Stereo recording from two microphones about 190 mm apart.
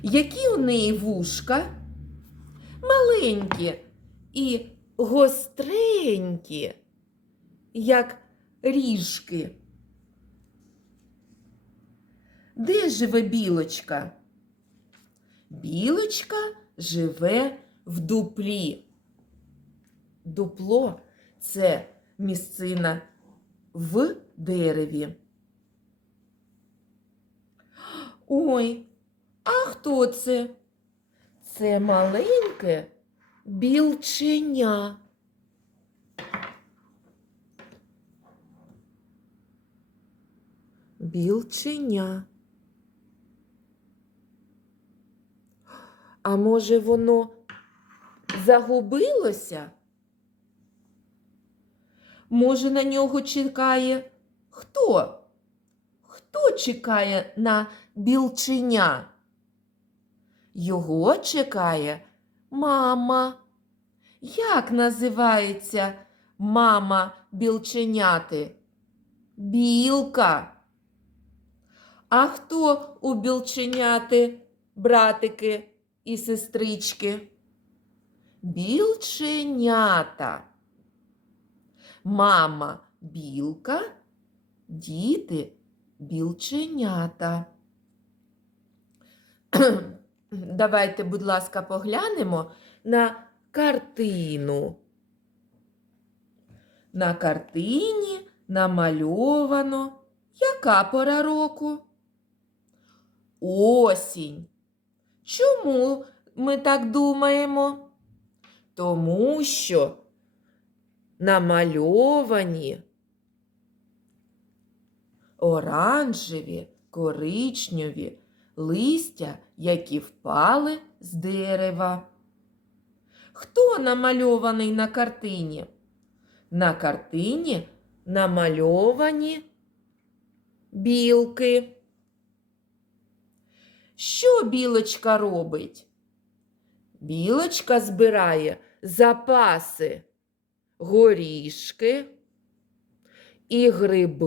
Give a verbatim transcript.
Які у неї вушка? Маленькі і гостренькі, як ріжки. Де живе білочка? Білочка живе в дуплі. Дупло – це місцина в дереві. Ой, а хто це? Це маленьке білченя. Білченя. А може воно загубилося? Може на нього чекає хто? Хто чекає на білченя? Його чекає мама. Як називається мама білченяти? Білка. А хто у білченяти братики і сестрички? Білченята. Мама білка, діти білченята. Давайте, будь ласка, поглянемо на картину. На картині намальовано яка пора року? Осінь. Чому ми так думаємо? Тому що намальовані оранжеві, коричневі листя, які впали з дерева. Хто намальований на картині? На картині намальовані білки. Що білочка робить? Білочка збирає запаси горішки і гриби.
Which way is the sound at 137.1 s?
25° left (ahead or behind).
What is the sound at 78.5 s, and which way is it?
Speech, 20° left (ahead or behind).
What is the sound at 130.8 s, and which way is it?
Speech, 55° left (ahead or behind).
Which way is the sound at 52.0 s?
25° left (ahead or behind).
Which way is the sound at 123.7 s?
25° left (ahead or behind).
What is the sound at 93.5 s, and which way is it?
A woman's voice, 55° left (ahead or behind).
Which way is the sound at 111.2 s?
50° left (ahead or behind).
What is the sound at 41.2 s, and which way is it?
Speech, 15° left (ahead or behind).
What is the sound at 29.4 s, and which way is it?
A woman's voice, 25° left (ahead or behind).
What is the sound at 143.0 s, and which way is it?
A woman's voice, 55° left (ahead or behind).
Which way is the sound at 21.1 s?
30° left (ahead or behind).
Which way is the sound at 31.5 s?
55° left (ahead or behind).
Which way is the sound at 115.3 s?
30° left (ahead or behind).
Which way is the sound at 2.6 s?
25° left (ahead or behind).